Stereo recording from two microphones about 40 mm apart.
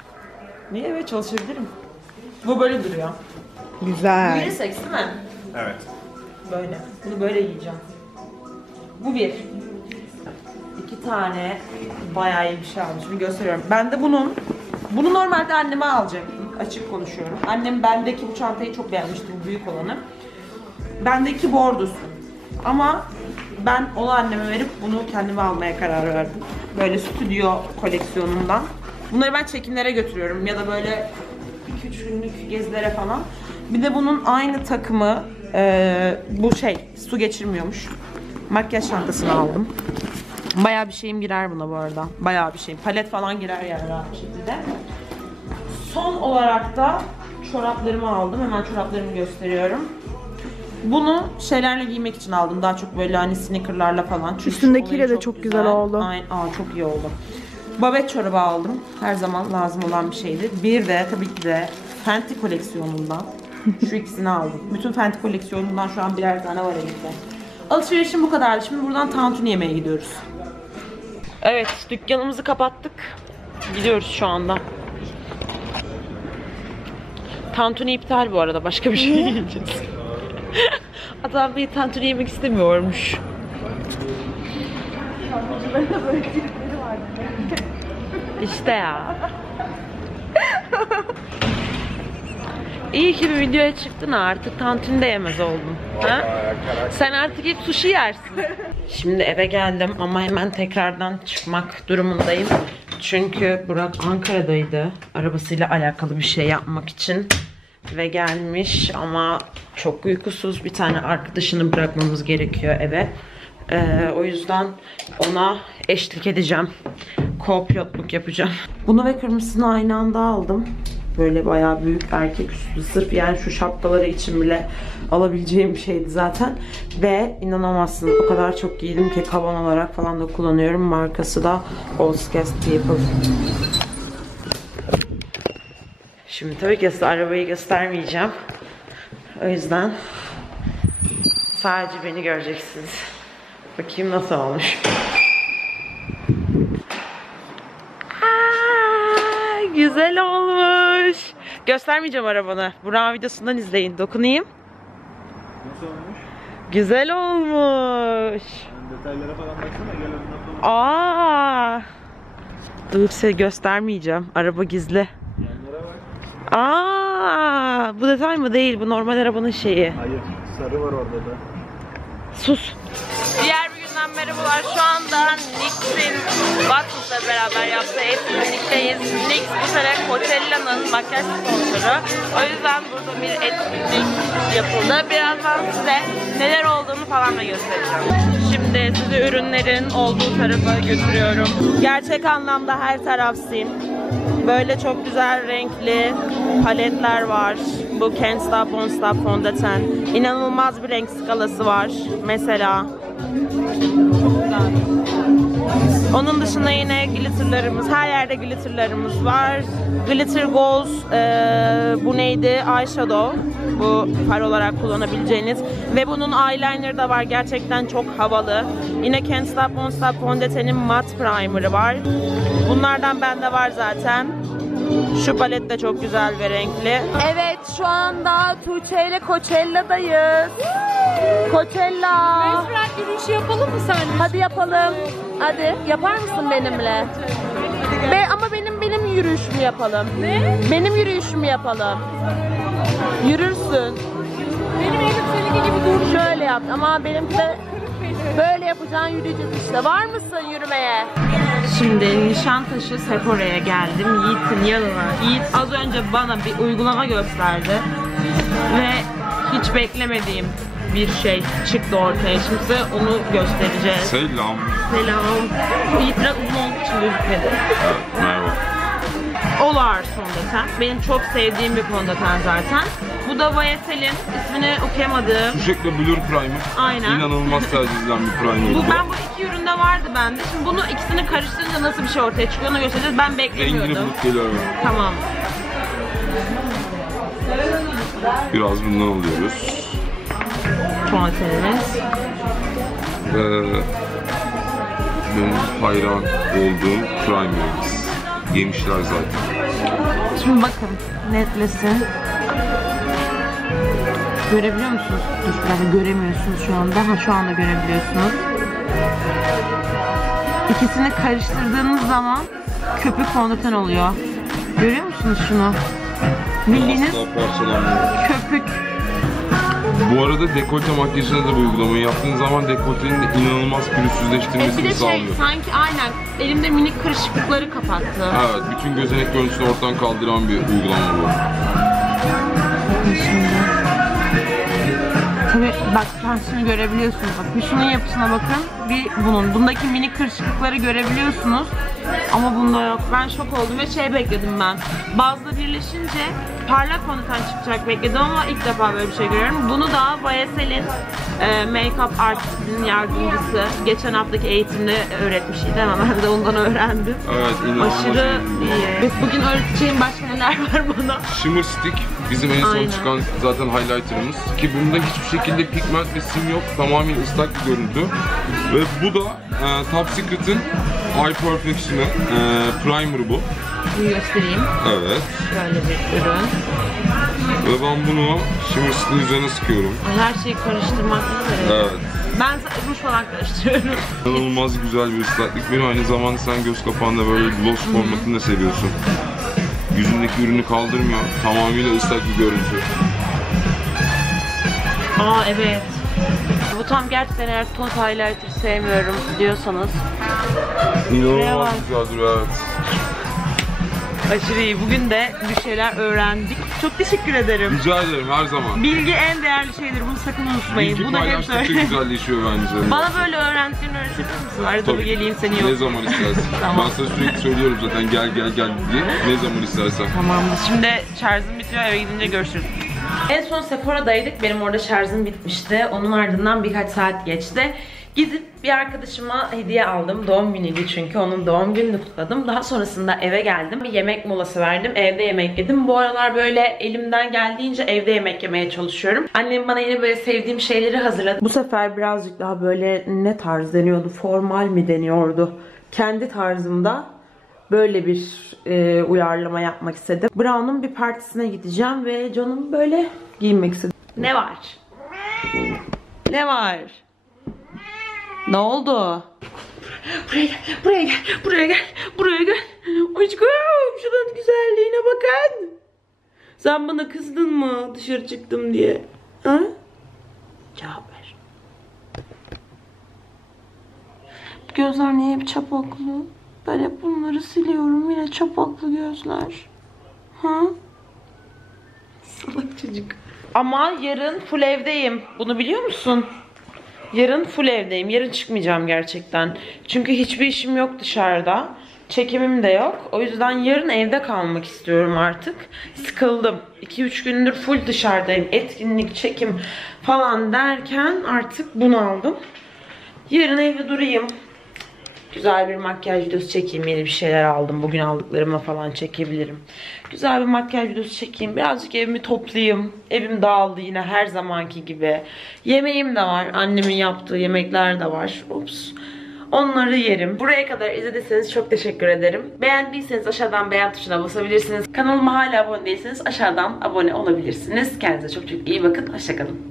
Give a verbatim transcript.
Niye? Evet, çalışabilirim. Bu böyle duruyor. Güzel. Bu unisex değil mi? Evet. Böyle. Bunu böyle giyeceğim. Bu bir. İki tane bayağı iyi bir şey almışım. Gösteriyorum. Ben de bunun, bunu normalde anneme alacaktım. Açık konuşuyorum. Annem bendeki bu çantayı çok beğenmişti, bu büyük olanı. Bendeki bordosu. Ama ben onu anneme verip bunu kendime almaya karar verdim. Böyle stüdyo koleksiyonundan. Bunları ben çekimlere götürüyorum ya da böyle iki üç günlük gezilere falan. Bir de bunun aynı takımı, e, bu şey, su geçirmiyormuş. Makyaj çantasını aldım. Bayağı bir şeyim girer buna bu arada. Bayağı bir şey. Palet falan girer yani rahat bir şekilde. Son olarak da çoraplarımı aldım. Hemen çoraplarımı gösteriyorum. Bunu şeylerle giymek için aldım. Daha çok böyle hani sneakerlarla falan. Çünkü üstündekiyle de çok, çok güzel. güzel oldu. Aynen. Aa, çok iyi oldu. Babet çorabı aldım. Her zaman lazım olan bir şeydi. Bir de tabii ki de Fenty koleksiyonundan şu ikisini aldım. Bütün Fenty koleksiyonundan şu an birer tane var elimde. Alışverişim bu kadardı. Şimdi buradan tantuni yemeye gidiyoruz. Evet, dükkanımızı kapattık. Gidiyoruz şu anda. Tantuni iptal bu arada. Başka bir şey yiyeceğiz. Adam bir tantuni yemek istemiyormuş. İşte ya. İyi ki bir videoya çıktın, artık tantuni de yemez oldun. Ha? Sen artık hep sushi yersin. Şimdi eve geldim ama hemen tekrardan çıkmak durumundayım. Çünkü Burak Ankara'daydı. Arabasıyla alakalı bir şey yapmak için. Ve gelmiş ama çok uykusuz, bir tane arkadaşını bırakmamız gerekiyor eve. Ee, o yüzden ona eşlik edeceğim. Co-pilotluk yapacağım. Bunu ve kırmızısını aynı anda aldım. Böyle bayağı büyük erkek üstü. Sırf yani şu şapkaları için bile alabileceğim bir şeydi zaten. Ve inanamazsınız, o kadar çok giydim ki kaban olarak falan da kullanıyorum. Markası da All Sketch People. Şimdi tabii ki size arabayı göstermeyeceğim. O yüzden sadece beni göreceksiniz. Bakayım nasıl olmuş. Aa, güzel olmuş. Göstermeyeceğim arabanı. Burak'ın videosundan izleyin. Dokunayım. Nasıl olmuş? Güzel olmuş. Yani detaylara falan baksana. Gel önüne falan. Aa. Dur, size göstermeyeceğim. Araba gizli. Aa, bu detay mı? Değil. Bu normal arabanın şeyi. Hayır. Sarı var orada da. Sus. Diğer bir günden merhabalar. Şu anda Nix'in Watsons'la beraber yaptığı etkinlikteyiz. Nix bu sene Coachella'nın makyaj sponsoru. O yüzden burada bir etkinlik yapıldı. Birazdan size neler olduğunu falan da göstereceğim. Şimdi sizi ürünlerin olduğu tarafa götürüyorum. Gerçek anlamda her taraf sim. Böyle çok güzel renkli paletler var. Bu Can't Stop Won't Stop fondöten. İnanılmaz bir renk skalası var. Mesela. Çok güzel. Onun dışında yine glitterlarımız, her yerde glitterlarımız var. Glitter Goals, e, bu neydi? Eyeshadow. Bu far olarak kullanabileceğiniz. Ve bunun eyeliner da var. Gerçekten çok havalı. Yine Can't Stop Won't Stop fondötenin matte primer'ı var. Bunlardan bende var zaten. Şu palet de çok güzel ve renkli. Evet, şu anda Tuğçe ile Coachella'dayız. Coachella. Resmen yürüyüşü yapalım mı sen? Hadi yapalım. Hadi yapar mısın benimle? Be ama benim benim yürüyüşümü yapalım. Ne? Benim yürüyüşümü yapalım. Yürürsün. Benim elim seninki gibi dur. Şöyle yap ama benimki de böyle yapacağın, yürüyeceğiz işte. Var mısın yürümeye? Şimdi Nişantaşı Sephora'ya geldim. Yiğit'in yanına. Yiğit az önce bana bir uygulama gösterdi. Ve hiç beklemediğim bir şey çıktı ortaya. Şimdi size onu göstereceğiz. Selam. Selam. Yiğit biraz uzun olduğu için gözükmedi. Evet, merhaba. Olar fondöten. Benim çok sevdiğim bir fondöten zaten. Bu da Vietel'in ismini okuyamadım. Şu şekilde Blur Primer. Aynen. İnanılmaz tercih edilen bir primer. Bu, ben bu iki üründe vardı bende. Şimdi bunu ikisini karıştırınca nasıl bir şey ortaya çıkıyor onu göstereceğiz. Ben beklemiyordum. Rengini bulup geliyorum. Tamam. Biraz bundan alıyoruz. Tuvaletimiz. Ee, benim hayran olduğum primerimiz. Yemişler zaten. Şimdi bakın netlesin. Görebiliyor musunuz? Dur ben göremiyorsunuz şu anda. Ha şu anda görebiliyorsunuz. İkisini karıştırdığınız zaman köpük fondöten oluyor. Görüyor musunuz şunu? Bildiğiniz köpük. Bu arada dekolte makyajına da bu uygulamayı yaptığın zaman dekoltenin de inanılmaz pürüzsüzleştirmesini e bir de sağlıyor. Şey, sanki aynen elimde minik kırışıklıkları kapattı. Evet, bütün gözenek görüntüsünü ortadan kaldıran bir uygulama bu. Şimdi. Tabii bak sen şunu görebiliyorsunuz. Bak bir şunun yapısına bakın. Bir bunun. Bundaki minik kırışıklıkları görebiliyorsunuz. Ama bunda yok. Ben şok oldum ve şey bekledim ben. Bazla birleşince parlak fondöten çıkacak bekledim ama ilk defa böyle bir şey görüyorum. Bunu da Vietel'in e, Make-up Artist'in yardımcısı geçen haftaki eğitimde öğretmişti ama ben de ondan öğrendim. Evet, inanılmaz. Aşırı iyi. Bugün öğreteceğim başka neler var bana? Shimmer Stick bizim en son Aynen. çıkan zaten highlighter'ımız ki bunda hiçbir şekilde pigment ve sim yok. Tamamen ıslak bir görüntü. Ve bu da e, Top Secret'in Eye Perfection'ı e, primer bu. Bunu göstereyim. Evet. Şöyle bir ürün. Ve ben bunu Shimmer Stick'in üzerine sıkıyorum. Her şeyi karıştırmak isterim. Evet. Ben ruj falan karıştırıyorum. İnanılmaz güzel bir ıslaklık veriyor. Aynı zamanda sen göz kapağında böyle gloss formatını da seviyorsun. Yüzündeki ürünü kaldırmıyor. Tamamıyla ıslak bir görüntü. Aa evet. Bu tam gerçekten eğer ton highlighter sevmiyorum diyorsanız. İnanılmaz güzel duruyor, evet. Aşırı iyi. Bugün de bir şeyler öğrendik. Çok teşekkür ederim. Rica ederim, her zaman. Bilgi en değerli şeydir. Bunu sakın unutmayın. Bilgi paylaştıkça güzelleşiyor bence. Bana böyle öğrendiklerini öğretir misin? Arada Tabii. bir geleyim seni yok. Ne zaman istersen. Tamam. Ben sana sürekli söylüyorum zaten gel gel gel diye. Ne zaman istersen. Tamamdır. Şimdi şarjım bitiyor. Eve gidince görüşürüz. En son Sephora'daydık. Benim orada şarjım bitmişti. Onun ardından birkaç saat geçti. Gidip bir arkadaşıma hediye aldım. Doğum günüydü çünkü. Onun doğum gününü kutladım. Daha sonrasında eve geldim. Bir yemek molası verdim. Evde yemek yedim. Bu aralar böyle elimden geldiğince evde yemek yemeye çalışıyorum. Annem bana yine böyle sevdiğim şeyleri hazırladı. Bu sefer birazcık daha böyle ne tarz deniyordu? Formal mi deniyordu? Kendi tarzımda böyle bir e, uyarlama yapmak istedim. Brown'un bir partisine gideceğim ve canım böyle giyinmek istedim. Ne var? Ne var? Ne oldu? Buraya gel, buraya gel, buraya gel, buraya gel. Aşkım, şunun güzelliğine bakın. Sen bana kızdın mı dışarı çıktım diye? Ha? Cevap ver. Gözler niye hep çapaklı? Ben hep bunları siliyorum, yine çapaklı gözler. Ha? Salak çocuk. Ama yarın full evdeyim. Bunu biliyor musun? Yarın full evdeyim. Yarın çıkmayacağım gerçekten. Çünkü hiçbir işim yok dışarıda. Çekimim de yok. O yüzden yarın evde kalmak istiyorum artık. Sıkıldım. iki üç gündür full dışarıdayım. Etkinlik, çekim falan derken artık bunu aldım. Yarın evde durayım. Güzel bir makyaj videosu çekeyim. Yeni bir şeyler aldım. Bugün aldıklarıma falan çekebilirim. Güzel bir makyaj videosu çekeyim. Birazcık evimi toplayayım. Evim dağıldı yine her zamanki gibi. Yemeğim de var. Annemin yaptığı yemekler de var. Ops. Onları yerim. Buraya kadar izlediyseniz çok teşekkür ederim. Beğendiyseniz aşağıdan beğen tuşuna basabilirsiniz. Kanalıma hala abone değilseniz aşağıdan abone olabilirsiniz. Kendinize çok çok iyi bakın. Hoşça kalın.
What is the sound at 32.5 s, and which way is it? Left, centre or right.
A woman's voice, centre.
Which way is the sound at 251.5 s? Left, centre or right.
Centre.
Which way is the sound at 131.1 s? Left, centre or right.
Centre.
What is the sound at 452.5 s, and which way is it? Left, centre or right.
A woman's voice, centre.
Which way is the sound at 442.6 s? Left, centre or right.
Left.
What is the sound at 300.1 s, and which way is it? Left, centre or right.
Music, centre.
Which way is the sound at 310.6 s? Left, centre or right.
Centre.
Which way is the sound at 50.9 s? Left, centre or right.
Centre.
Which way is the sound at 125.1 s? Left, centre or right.
Centre.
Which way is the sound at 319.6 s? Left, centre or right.
Centre.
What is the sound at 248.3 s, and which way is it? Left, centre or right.
A woman's voice, right.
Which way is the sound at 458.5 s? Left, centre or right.
Left.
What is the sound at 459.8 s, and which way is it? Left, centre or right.
Speech, centre.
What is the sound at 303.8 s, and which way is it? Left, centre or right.
Music, centre.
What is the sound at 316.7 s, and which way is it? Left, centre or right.
Speech, centre.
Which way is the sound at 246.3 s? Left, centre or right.
Right.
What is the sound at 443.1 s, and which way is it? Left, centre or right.
Speech, left.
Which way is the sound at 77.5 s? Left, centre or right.
Centre.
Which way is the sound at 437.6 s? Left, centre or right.
Centre.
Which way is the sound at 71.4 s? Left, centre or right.
Centre.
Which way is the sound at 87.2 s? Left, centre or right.
Centre.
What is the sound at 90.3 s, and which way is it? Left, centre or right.
Whimper, right.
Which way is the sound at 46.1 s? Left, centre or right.
Centre.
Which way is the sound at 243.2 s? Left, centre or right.
Right.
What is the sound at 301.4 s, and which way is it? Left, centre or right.
Speech, centre.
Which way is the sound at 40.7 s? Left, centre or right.
Right.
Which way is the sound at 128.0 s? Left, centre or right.
Centre.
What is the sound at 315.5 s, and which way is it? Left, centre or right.
Speech, centre.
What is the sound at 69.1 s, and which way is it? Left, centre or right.
Speech, centre.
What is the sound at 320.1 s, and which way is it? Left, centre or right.
Speech, centre.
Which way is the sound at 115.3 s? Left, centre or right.
Centre.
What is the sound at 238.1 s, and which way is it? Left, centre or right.
Music, right.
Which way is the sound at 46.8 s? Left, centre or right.
Centre.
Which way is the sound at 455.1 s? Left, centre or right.
Centre.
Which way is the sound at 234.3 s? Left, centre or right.
Right.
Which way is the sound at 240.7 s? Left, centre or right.
Right.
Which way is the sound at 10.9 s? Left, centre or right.
Centre.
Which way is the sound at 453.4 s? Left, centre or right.
Left.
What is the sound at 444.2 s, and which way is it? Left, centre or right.
A woman's voice, left.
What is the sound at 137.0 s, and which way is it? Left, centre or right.
Speech, centre.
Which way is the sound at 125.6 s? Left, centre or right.
Centre.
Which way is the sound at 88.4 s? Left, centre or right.
Right.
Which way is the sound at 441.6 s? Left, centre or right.
Left.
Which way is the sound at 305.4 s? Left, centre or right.
Centre.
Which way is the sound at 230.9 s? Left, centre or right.
Centre.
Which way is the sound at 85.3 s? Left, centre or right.
Centre.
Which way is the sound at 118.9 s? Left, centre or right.
Centre.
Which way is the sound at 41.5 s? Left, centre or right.
Centre.